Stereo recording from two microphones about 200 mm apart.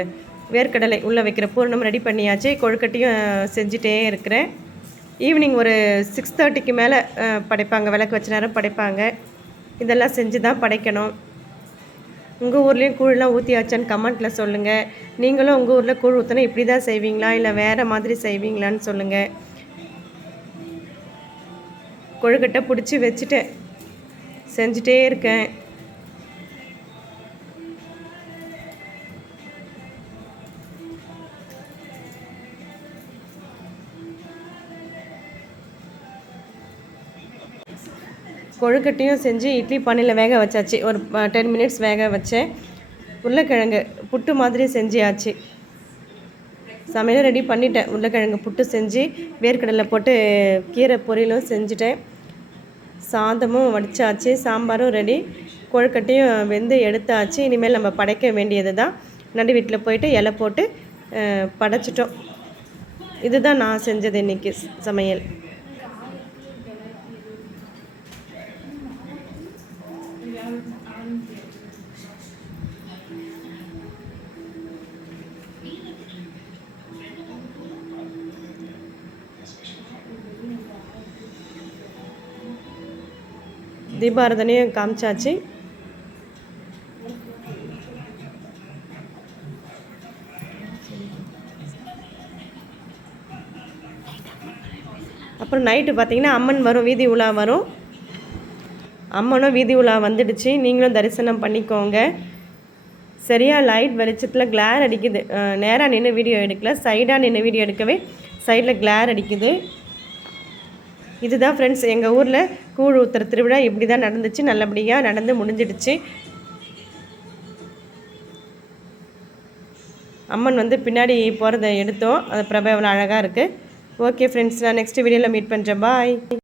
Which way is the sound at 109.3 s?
20° right (ahead or behind).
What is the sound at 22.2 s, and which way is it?
A woman's voice, centre (ahead or behind).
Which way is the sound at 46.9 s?
5° left (ahead or behind).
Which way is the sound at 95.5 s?
Centre (ahead or behind).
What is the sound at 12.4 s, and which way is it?
A woman's voice, 10° left (ahead or behind).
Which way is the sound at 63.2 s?
Centre (ahead or behind).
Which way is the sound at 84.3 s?
Centre (ahead or behind).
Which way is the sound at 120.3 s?
5° left (ahead or behind).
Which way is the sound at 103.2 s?
10° left (ahead or behind).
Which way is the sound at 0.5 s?
Centre (ahead or behind).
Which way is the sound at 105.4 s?
5° left (ahead or behind).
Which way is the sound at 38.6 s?
Centre (ahead or behind).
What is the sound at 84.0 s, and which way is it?
Speech, centre (ahead or behind).